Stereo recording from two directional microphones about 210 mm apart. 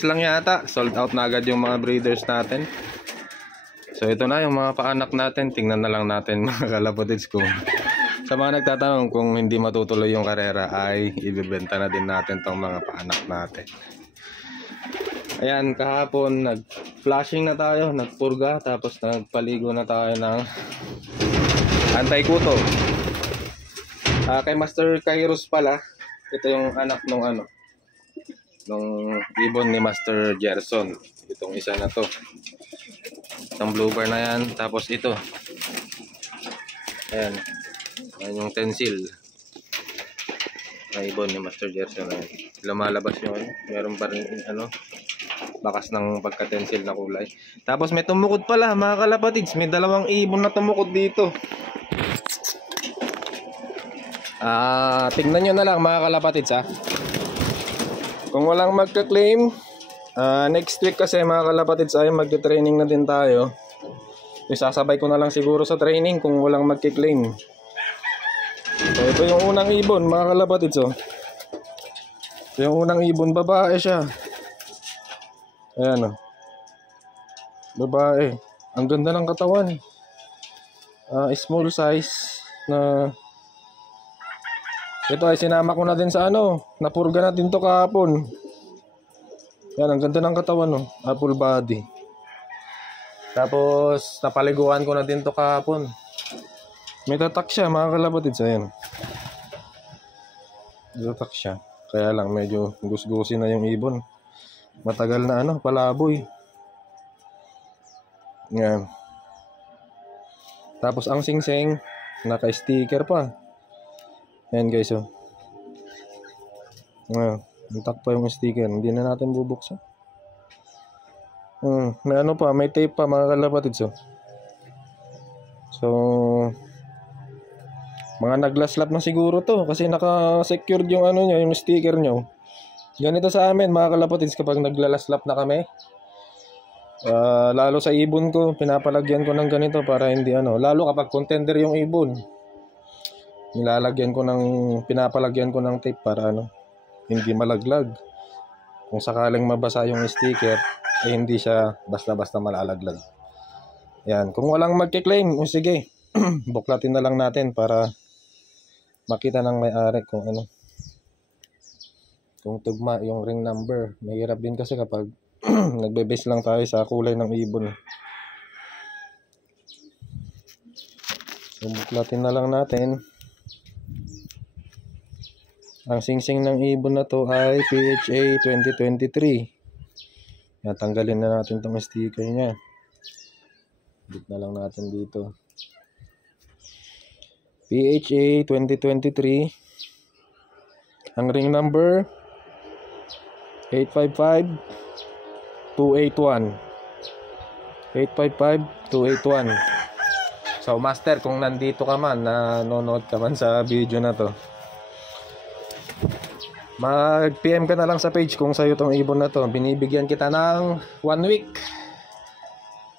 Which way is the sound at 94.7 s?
5° right (ahead or behind).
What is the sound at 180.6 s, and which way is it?
Speech, 10° left (ahead or behind).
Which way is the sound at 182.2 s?
25° left (ahead or behind).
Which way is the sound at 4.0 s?
5° left (ahead or behind).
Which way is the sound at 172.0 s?
15° left (ahead or behind).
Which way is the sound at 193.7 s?
10° left (ahead or behind).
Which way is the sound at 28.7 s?
30° left (ahead or behind).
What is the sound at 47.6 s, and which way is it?
A man's voice, 20° left (ahead or behind).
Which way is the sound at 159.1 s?
10° left (ahead or behind).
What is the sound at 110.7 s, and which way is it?
Speech, 10° left (ahead or behind).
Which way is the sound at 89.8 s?
10° left (ahead or behind).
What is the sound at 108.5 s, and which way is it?
Speech, 5° left (ahead or behind).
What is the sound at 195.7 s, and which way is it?
Speech, 5° left (ahead or behind).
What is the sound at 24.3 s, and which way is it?
Speech, 20° left (ahead or behind).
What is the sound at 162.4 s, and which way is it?
Speech, 25° left (ahead or behind).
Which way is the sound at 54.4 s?
10° left (ahead or behind).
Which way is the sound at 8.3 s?
25° left (ahead or behind).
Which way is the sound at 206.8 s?
5° left (ahead or behind).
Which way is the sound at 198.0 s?
5° left (ahead or behind).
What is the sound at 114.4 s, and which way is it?
A man's voice, 10° left (ahead or behind).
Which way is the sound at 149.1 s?
5° left (ahead or behind).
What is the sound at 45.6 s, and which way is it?
Speech, 20° left (ahead or behind).